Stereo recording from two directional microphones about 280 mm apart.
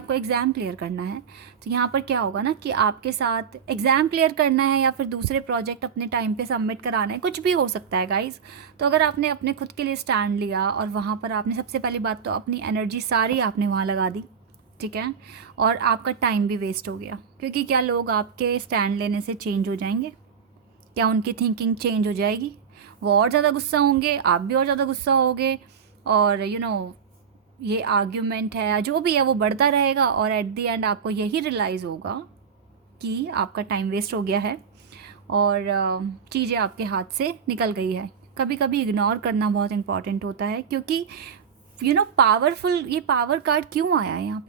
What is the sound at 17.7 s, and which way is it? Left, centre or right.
A woman's voice, right.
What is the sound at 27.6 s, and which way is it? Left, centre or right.
A woman's voice, right.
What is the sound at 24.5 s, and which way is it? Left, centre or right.
A woman's voice, right.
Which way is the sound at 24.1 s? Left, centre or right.
Right.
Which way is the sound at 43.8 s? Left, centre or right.
Right.